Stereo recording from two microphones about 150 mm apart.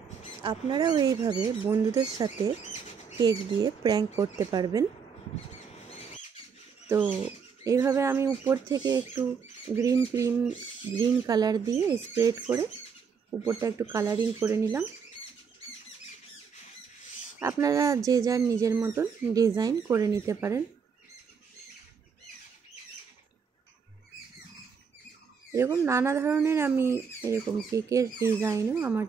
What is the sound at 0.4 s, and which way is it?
Speech, 30° right (ahead or behind).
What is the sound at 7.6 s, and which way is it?
Speech, 20° right (ahead or behind).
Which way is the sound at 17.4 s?
20° right (ahead or behind).